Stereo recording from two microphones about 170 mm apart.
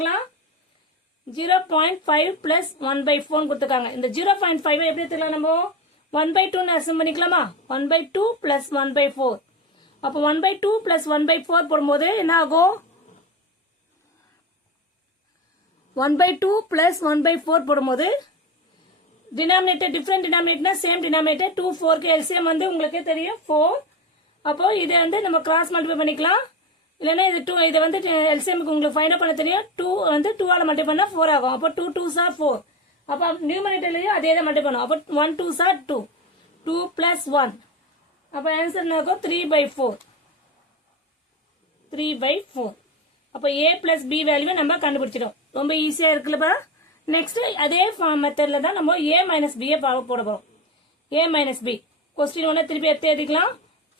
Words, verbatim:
zero point five plus one by four கொடுத்துருக்காங்க. இந்த zero point five எப்படி எடுத்துக்கலாம் நம்ம one by two அசம் பண்ணிக்கலாமா? one by two plus one by four. அப்போ one by two plus one by four போடும்போது என்ன ஆகும்? one by two plus one by four போடும்போது denominator different denominator same denominator two four க்கு L C M வந்து உங்களுக்கு தெரியும் four. அப்போ இதை வந்து நம்ம கிராஸ் மல்டிப்ளை பண்ணிக்கலாம். இல்லனா இது two இத வந்து L C M க்கு உங்களுக்கு ஃபைண்ட் அவுட் பண்ண தெரியும். two வந்து two ஆல மல்டிப்ளை பண்ணா four ஆகும். அப்போ two twos are four. அப்ப நியூமரேட்டர்லயும் அதே தான் மல்டிப்ளை பண்ணுவோம். அப்போ one twos are two. two plus one. அப்ப answer என்னக்கும் three by four. three by four. அப்ப A plus B வேல்யூவை நம்ம கண்டுபிடிச்சிட்டோம். ரொம்ப ஈஸியா இருக்குல்லப்பா. நெக்ஸ்ட் அதே மெத்தட்ல தான் நம்ம A minus B போட போறோம். A minus B. क्वेश्चन ஒண்ணு திருப்பி எடுத்து எழுதிக்கலாம்.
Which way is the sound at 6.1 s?
30° left (ahead or behind).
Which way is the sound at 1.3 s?
25° left (ahead or behind).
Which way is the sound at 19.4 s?
25° left (ahead or behind).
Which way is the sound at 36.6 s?
25° left (ahead or behind).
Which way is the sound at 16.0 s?
20° left (ahead or behind).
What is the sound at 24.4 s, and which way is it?
A woman's voice, 30° left (ahead or behind).